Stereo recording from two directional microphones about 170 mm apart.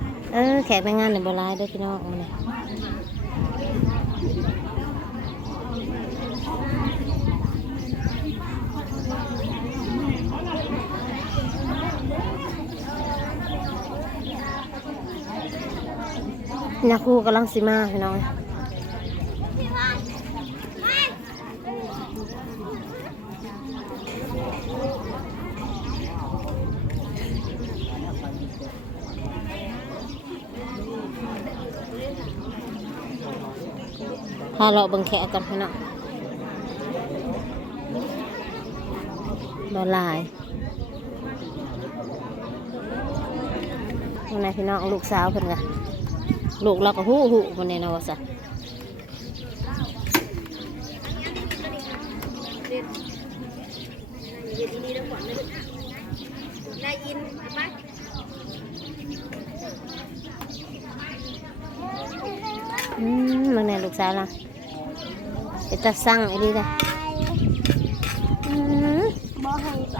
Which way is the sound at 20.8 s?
60° right (ahead or behind).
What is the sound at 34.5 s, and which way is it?
Speech, 30° right (ahead or behind).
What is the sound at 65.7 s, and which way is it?
Speech, 20° right (ahead or behind).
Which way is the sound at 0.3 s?
15° right (ahead or behind).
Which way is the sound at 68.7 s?
20° right (ahead or behind).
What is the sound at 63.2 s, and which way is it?
Speech, 15° right (ahead or behind).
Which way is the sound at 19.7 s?
70° right (ahead or behind).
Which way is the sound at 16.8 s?
15° right (ahead or behind).